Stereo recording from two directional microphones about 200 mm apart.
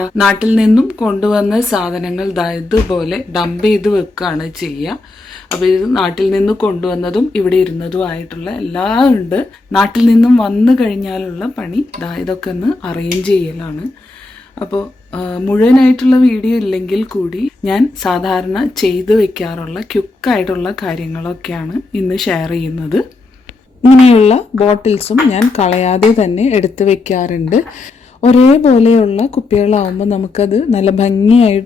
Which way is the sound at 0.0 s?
Centre (ahead or behind).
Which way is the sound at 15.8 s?
5° left (ahead or behind).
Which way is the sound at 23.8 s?
30° left (ahead or behind).